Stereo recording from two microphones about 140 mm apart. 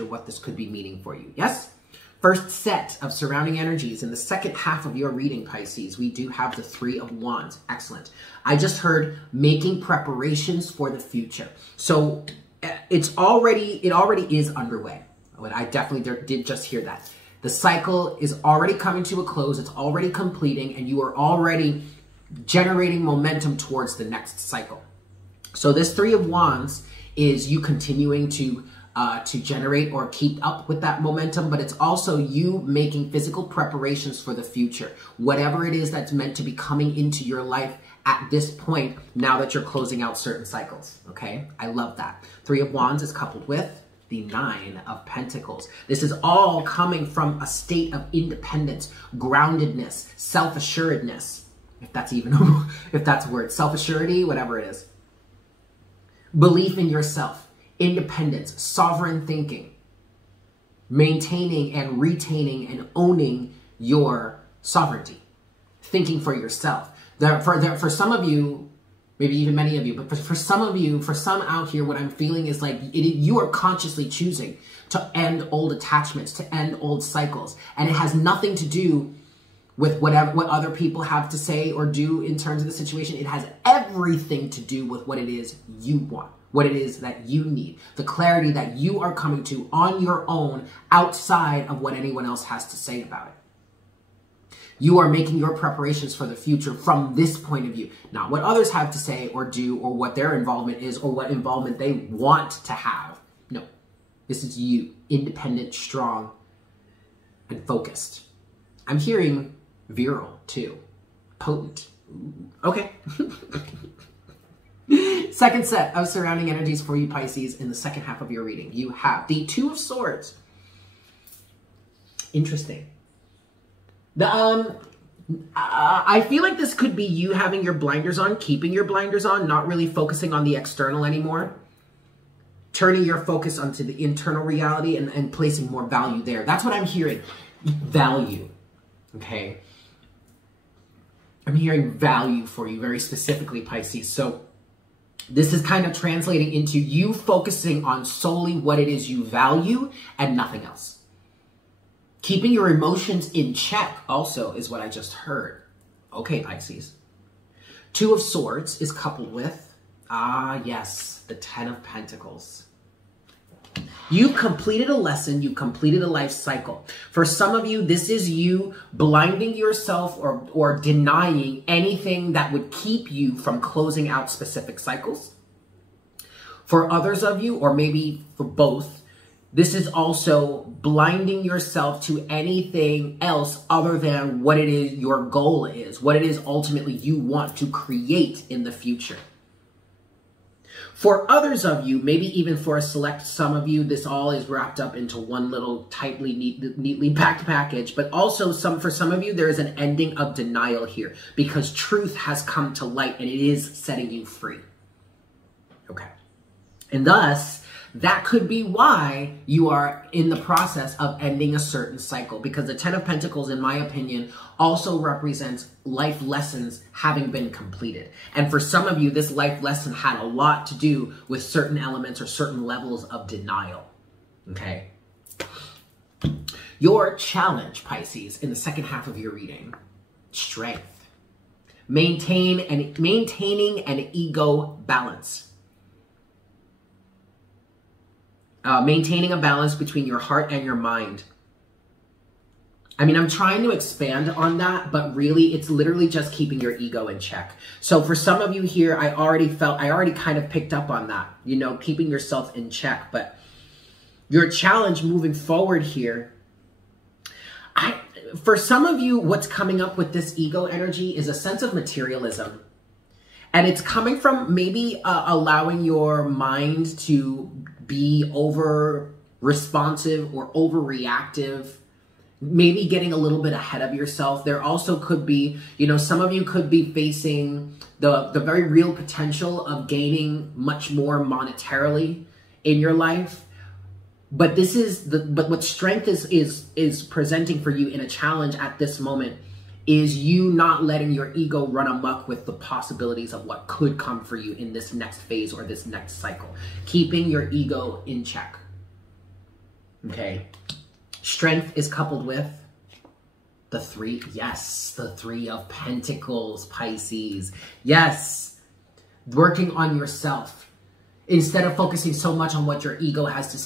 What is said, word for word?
what this could be meaning for you. Yes? First set of surrounding energies in the second half of your reading, Pisces. We do have the Three of Wands. Excellent. I just heard making preparations for the future. So it's already, it already is underway. I definitely did just hear that. The cycle is already coming to a close. It's already completing, and you are already generating momentum towards the next cycle. So this Three of Wands is you continuing to uh, to generate or keep up with that momentum, but it's also you making physical preparations for the future. Whatever it is that's meant to be coming into your life at this point, now that you're closing out certain cycles, okay? I love that. Three of Wands is coupled with the Nine of Pentacles. This is all coming from a state of independence, groundedness, self-assuredness, if that's even, if that's a word, self-assurity, whatever it is. Belief in yourself, independence, sovereign thinking, maintaining and retaining and owning your sovereignty, thinking for yourself. There, for, there, for some of you, maybe even many of you, but for, for some of you, for some out here, what I'm feeling is like it, you are consciously choosing to end old attachments, to end old cycles. And it has nothing to do with whatever what other people have to say or do in terms of the situation. It has everything to do with what it is you want, what it is that you need, the clarity that you are coming to on your own outside of what anyone else has to say about it. You are making your preparations for the future from this point of view, not what others have to say or do or what their involvement is or what involvement they want to have. No, this is you, independent, strong, and focused. I'm hearing virile too, potent. Ooh. Okay. Second set of surrounding energies for you, Pisces, in the second half of your reading. You have the Two of Swords. Interesting. The, um, I feel like this could be you having your blinders on, keeping your blinders on, not really focusing on the external anymore. Turning your focus onto the internal reality and, and placing more value there. That's what I'm hearing. Value. Okay. I'm hearing value for you very specifically, Pisces. So this is kind of translating into you focusing on solely what it is you value and nothing else. Keeping your emotions in check also is what I just heard. Okay, Pisces. Two of Swords is coupled with, ah, yes, the Ten of Pentacles. You completed a lesson, you completed a life cycle. For some of you, this is you blinding yourself or, or denying anything that would keep you from closing out specific cycles. For others of you, or maybe for both, this is also blinding yourself to anything else other than what it is your goal is, what it is ultimately you want to create in the future. For others of you, maybe even for a select some of you, this all is wrapped up into one little tightly, neat, neatly packed package. But also some for some of you, there is an ending of denial here because truth has come to light and it is setting you free. Okay. And thus, that could be why you are in the process of ending a certain cycle, because the Ten of Pentacles, in my opinion, also represents life lessons having been completed. And for some of you, this life lesson had a lot to do with certain elements or certain levels of denial. Okay? Your challenge, Pisces, in the second half of your reading, strength. Maintain and maintaining an ego balance. Uh, maintaining a balance between your heart and your mind. I mean, I'm trying to expand on that, but really it's literally just keeping your ego in check. So for some of you here, I already felt, I already kind of picked up on that, you know, keeping yourself in check. But your challenge moving forward here, I, for some of you, what's coming up with this ego energy is a sense of materialism. And it's coming from maybe uh, allowing your mind to be over responsive or overreactive, maybe getting a little bit ahead of yourself. There also could be, you know, some of you could be facing the, the very real potential of gaining much more monetarily in your life. But this is the, but what strength is, is, is presenting for you in a challenge at this moment is you not letting your ego run amok with the possibilities of what could come for you in this next phase or this next cycle. Keeping your ego in check. Okay. Strength is coupled with the three. Yes, the Three of Pentacles, Pisces. Yes. Working on yourself. Instead of focusing so much on what your ego has to say.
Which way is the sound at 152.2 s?
10° left (ahead or behind).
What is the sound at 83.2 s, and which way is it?
Speech, 20° left (ahead or behind).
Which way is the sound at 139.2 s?
10° left (ahead or behind).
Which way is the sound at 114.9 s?
20° left (ahead or behind).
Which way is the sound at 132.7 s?
15° left (ahead or behind).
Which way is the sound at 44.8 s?
20° left (ahead or behind).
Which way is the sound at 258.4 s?
5° left (ahead or behind).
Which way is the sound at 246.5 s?
10° left (ahead or behind).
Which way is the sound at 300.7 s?
5° right (ahead or behind).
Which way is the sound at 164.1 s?
15° left (ahead or behind).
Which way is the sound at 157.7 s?
15° left (ahead or behind).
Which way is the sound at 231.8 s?
10° left (ahead or behind).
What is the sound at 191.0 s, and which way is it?
Speech, 10° left (ahead or behind).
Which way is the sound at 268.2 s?
15° left (ahead or behind).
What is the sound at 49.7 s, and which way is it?
Speech, 25° left (ahead or behind).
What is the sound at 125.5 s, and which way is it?
Speech, 10° left (ahead or behind).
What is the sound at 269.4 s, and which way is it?
Speech, 10° left (ahead or behind).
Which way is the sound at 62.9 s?
20° left (ahead or behind).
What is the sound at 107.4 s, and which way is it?
Speech, 20° left (ahead or behind).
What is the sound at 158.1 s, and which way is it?
Speech, 15° left (ahead or behind).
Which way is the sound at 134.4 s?
15° left (ahead or behind).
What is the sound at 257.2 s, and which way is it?
Cough, 10° left (ahead or behind).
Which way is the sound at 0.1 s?
10° left (ahead or behind).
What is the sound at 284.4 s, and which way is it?
Speech, 10° left (ahead or behind).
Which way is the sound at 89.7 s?
20° left (ahead or behind).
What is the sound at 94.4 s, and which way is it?
Speech, 20° left (ahead or behind).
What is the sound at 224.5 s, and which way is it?
Speech, centre (ahead or behind).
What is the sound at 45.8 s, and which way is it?
Speech, 20° left (ahead or behind).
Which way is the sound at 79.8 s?
20° left (ahead or behind).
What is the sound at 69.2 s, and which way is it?
Speech, 20° left (ahead or behind).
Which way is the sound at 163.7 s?
5° left (ahead or behind).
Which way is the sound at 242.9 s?
10° left (ahead or behind).